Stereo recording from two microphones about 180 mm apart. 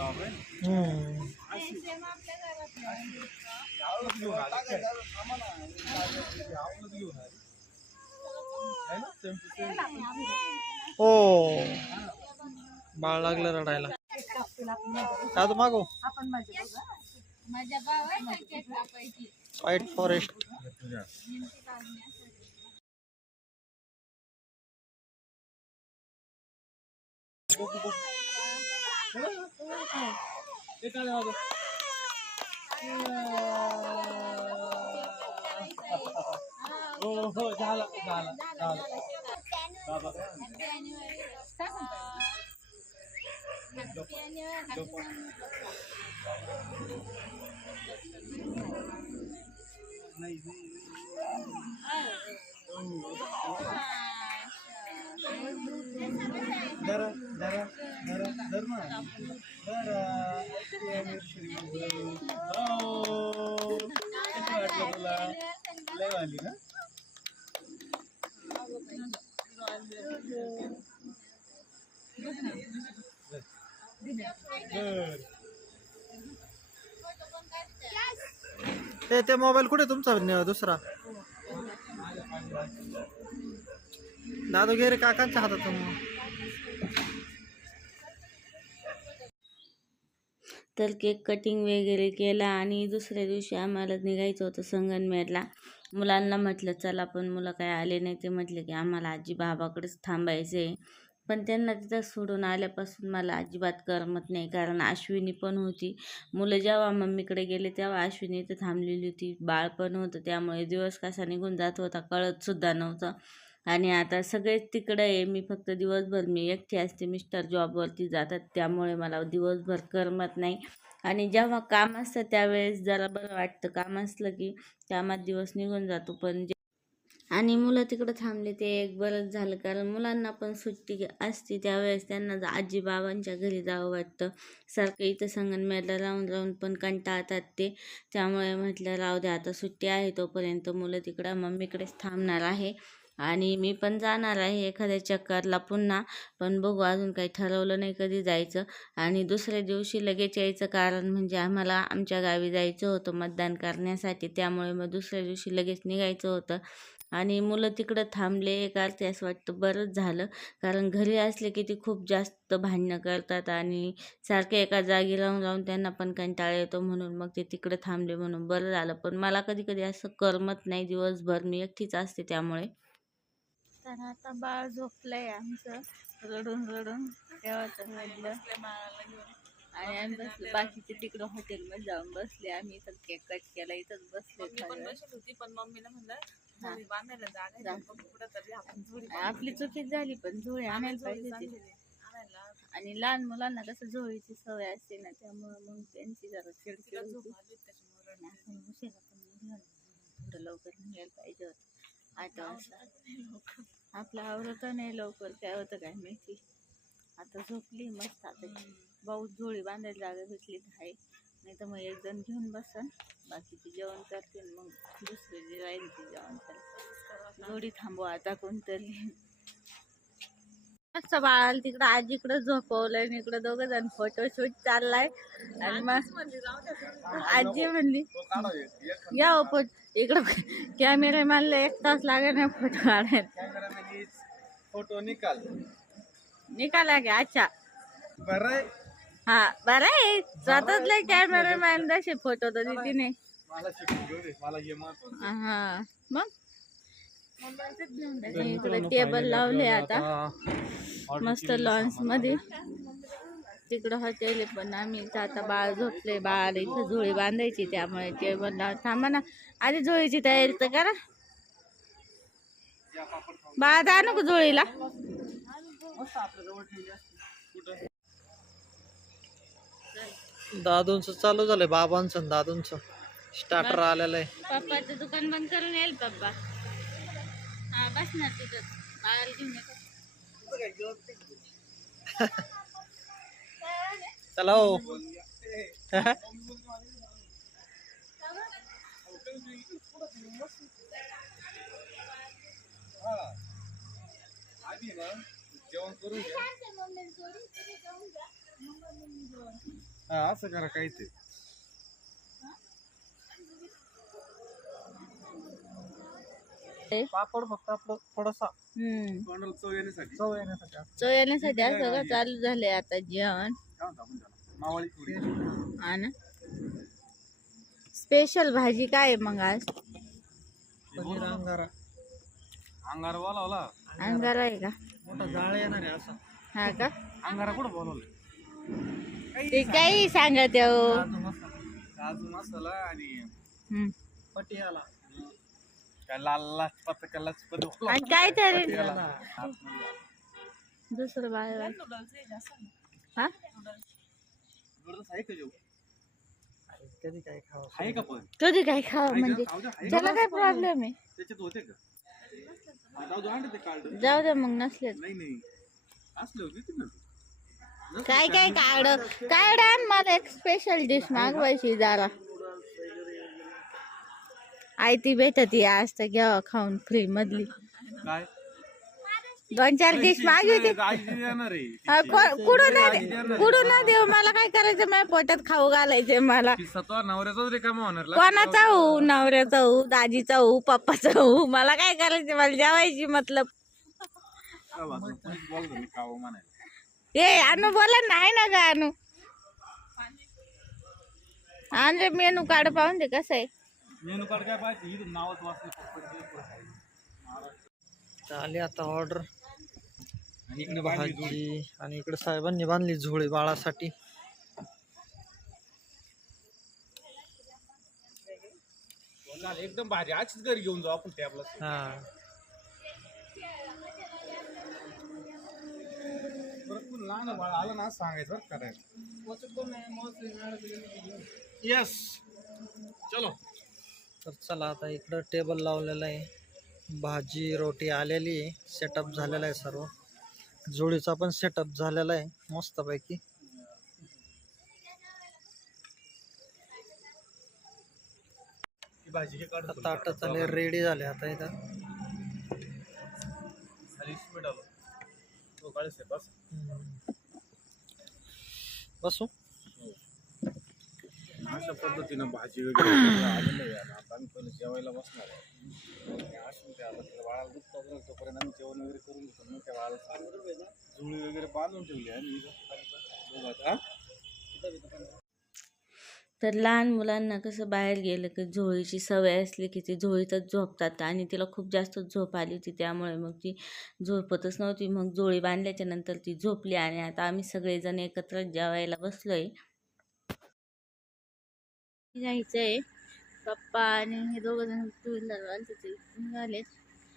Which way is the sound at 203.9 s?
10° right (ahead or behind).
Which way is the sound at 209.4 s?
5° right (ahead or behind).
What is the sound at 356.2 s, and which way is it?
A woman's voice, 30° left (ahead or behind).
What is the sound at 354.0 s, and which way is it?
A woman's voice, 20° left (ahead or behind).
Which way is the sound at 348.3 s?
5° left (ahead or behind).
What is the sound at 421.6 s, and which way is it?
Speech, 55° left (ahead or behind).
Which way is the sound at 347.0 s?
60° right (ahead or behind).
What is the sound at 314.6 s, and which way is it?
Speech, 15° left (ahead or behind).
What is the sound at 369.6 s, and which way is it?
A woman's voice, 15° left (ahead or behind).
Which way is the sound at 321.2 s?
65° right (ahead or behind).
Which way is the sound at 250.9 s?
25° left (ahead or behind).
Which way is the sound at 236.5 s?
10° right (ahead or behind).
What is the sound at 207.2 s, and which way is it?
Speech, 10° right (ahead or behind).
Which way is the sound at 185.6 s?
20° left (ahead or behind).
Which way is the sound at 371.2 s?
5° left (ahead or behind).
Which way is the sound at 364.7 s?
10° left (ahead or behind).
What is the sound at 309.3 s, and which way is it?
Speech, 65° left (ahead or behind).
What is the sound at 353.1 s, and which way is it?
A man's voice, 55° left (ahead or behind).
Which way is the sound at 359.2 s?
15° left (ahead or behind).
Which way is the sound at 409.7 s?
70° left (ahead or behind).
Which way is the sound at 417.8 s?
50° left (ahead or behind).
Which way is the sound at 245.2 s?
20° left (ahead or behind).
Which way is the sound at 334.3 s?
50° right (ahead or behind).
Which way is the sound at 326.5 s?
15° left (ahead or behind).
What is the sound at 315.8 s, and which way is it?
Speech, 20° left (ahead or behind).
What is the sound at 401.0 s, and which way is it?
Speech, centre (ahead or behind).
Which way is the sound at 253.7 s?
25° left (ahead or behind).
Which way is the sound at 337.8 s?
10° right (ahead or behind).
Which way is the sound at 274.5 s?
45° left (ahead or behind).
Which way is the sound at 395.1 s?
20° left (ahead or behind).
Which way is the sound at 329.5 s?
5° left (ahead or behind).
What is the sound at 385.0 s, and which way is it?
Speech, 60° right (ahead or behind).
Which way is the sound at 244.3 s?
5° right (ahead or behind).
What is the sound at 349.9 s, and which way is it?
A woman's voice, 10° left (ahead or behind).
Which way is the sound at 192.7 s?
10° right (ahead or behind).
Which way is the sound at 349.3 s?
50° left (ahead or behind).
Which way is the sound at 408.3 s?
5° right (ahead or behind).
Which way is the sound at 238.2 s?
5° left (ahead or behind).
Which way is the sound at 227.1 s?
10° right (ahead or behind).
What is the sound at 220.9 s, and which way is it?
Speech, 10° right (ahead or behind).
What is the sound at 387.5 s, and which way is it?
A woman's voice, 15° left (ahead or behind).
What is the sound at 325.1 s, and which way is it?
A man's voice, 60° right (ahead or behind).